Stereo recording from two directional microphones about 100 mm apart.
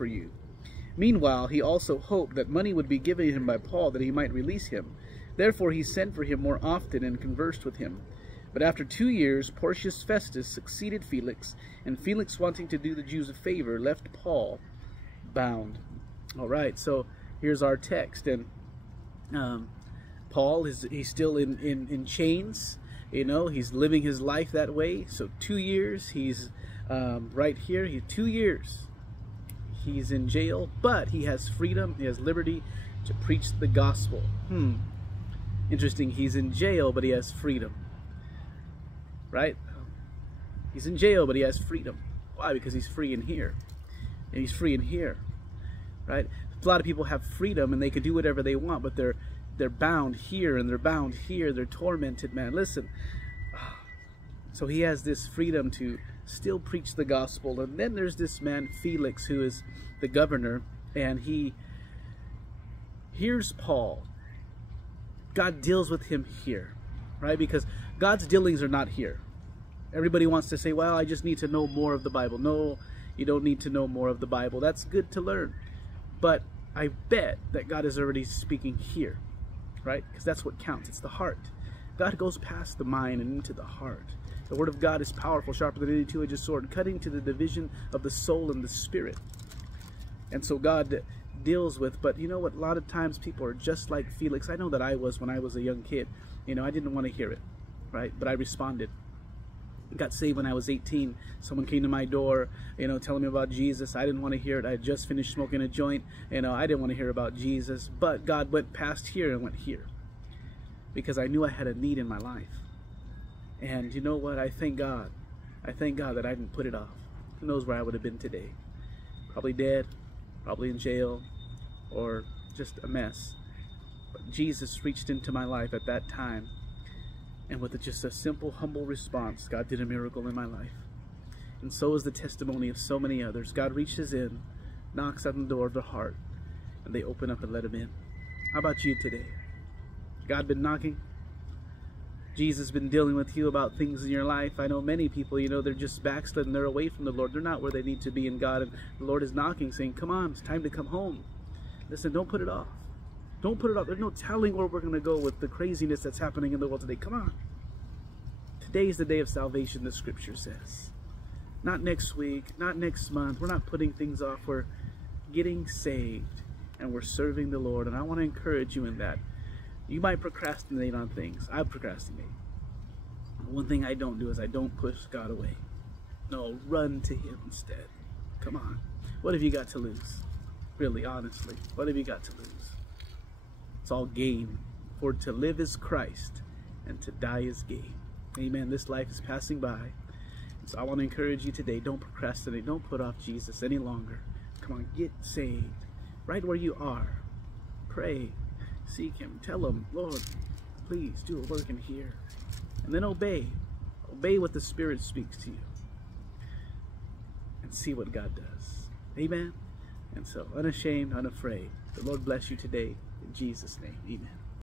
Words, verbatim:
for you." Meanwhile, he also hoped that money would be given him by Paul that he might release him. Therefore he sent for him more often and conversed with him. But after two years, Porcius Festus succeeded Felix, and Felix, wanting to do the Jews a favor, left Paul bound. All right, so here's our text, and um, Paul is he's still in, in, in chains. You know, he's living his life that way. So two years, he's um, right here. He two years, he's in jail, but he has freedom. He has liberty to preach the gospel. Hmm. Interesting. He's in jail, but he has freedom. Right? He's in jail, but he has freedom. Why? Because he's free in here, and he's free in here. Right? A lot of people have freedom, and they can do whatever they want, but they're they're bound here, and they're bound here. They're tormented, man. Listen. So he has this freedom to still preach the gospel. And then there's this man Felix, who is the governor, and he hears Paul. God deals with him here, right? Because God's dealings are not here. Everybody wants to say, well, I just need to know more of the Bible. No, you don't need to know more of the Bible. That's good to learn. But I bet that God is already speaking here, right? Because that's what counts. It's the heart. God goes past the mind and into the heart. The word of God is powerful, sharper than any two-edged sword, cutting to the division of the soul and the spirit. And so God deals with, but you know what, a lot of times people are just like Felix. I know that I was when I was a young kid. You know, I didn't want to hear it, right? But I responded. I got saved when I was eighteen. Someone came to my door, you know, telling me about Jesus. I didn't want to hear it. I had just finished smoking a joint. You know, I didn't want to hear about Jesus. But God went past here and went here, because I knew I had a need in my life. And you know what? I thank God. I thank God that I didn't put it off. Who knows where I would have been today? Probably dead, probably in jail, or just a mess. But Jesus reached into my life at that time, and with just a simple, humble response, God did a miracle in my life. And so is the testimony of so many others. God reaches in, knocks on the door of their heart, and they open up and let him in. How about you today? God been knocking? Jesus been dealing with you about things in your life? I know many people, you know, they're just backslidden. They're away from the Lord. They're not where they need to be in God. And the Lord is knocking, saying, come on, it's time to come home. Listen, don't put it off. Don't put it off. There's no telling where we're going to go with the craziness that's happening in the world today. Come on. Today is the day of salvation, the scripture says. Not next week, not next month. We're not putting things off. We're getting saved, and we're serving the Lord. And I want to encourage you in that. You might procrastinate on things. I procrastinate. One thing I don't do is I don't push God away. No, run to him instead. Come on. What have you got to lose? Really, honestly, what have you got to lose? It's all gain. For to live is Christ, and to die is gain. Amen. This life is passing by. So I want to encourage you today, don't procrastinate. Don't put off Jesus any longer. Come on, get saved. Right where you are. Pray. Seek him. Tell him, Lord, please do a work in here. And then obey. Obey what the Spirit speaks to you. And see what God does. Amen. And so, unashamed, unafraid. The Lord bless you today. In Jesus' name, amen.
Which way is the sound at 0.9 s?
15° left (ahead or behind).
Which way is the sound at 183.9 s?
20° left (ahead or behind).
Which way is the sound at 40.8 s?
15° left (ahead or behind).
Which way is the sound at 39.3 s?
15° left (ahead or behind).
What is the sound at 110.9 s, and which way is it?
Speech, 20° left (ahead or behind).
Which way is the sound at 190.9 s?
20° left (ahead or behind).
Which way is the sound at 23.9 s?
20° left (ahead or behind).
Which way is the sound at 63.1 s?
20° left (ahead or behind).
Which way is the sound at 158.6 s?
15° left (ahead or behind).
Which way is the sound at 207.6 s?
20° left (ahead or behind).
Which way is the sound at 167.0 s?
15° left (ahead or behind).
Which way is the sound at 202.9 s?
15° left (ahead or behind).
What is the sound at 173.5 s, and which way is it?
Speech, 15° left (ahead or behind).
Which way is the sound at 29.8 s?
20° left (ahead or behind).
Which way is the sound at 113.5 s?
20° left (ahead or behind).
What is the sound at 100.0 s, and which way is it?
Speech, 20° left (ahead or behind).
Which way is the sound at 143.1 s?
20° left (ahead or behind).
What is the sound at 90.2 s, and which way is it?
Speech, 15° left (ahead or behind).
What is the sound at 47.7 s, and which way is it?
Speech, 20° left (ahead or behind).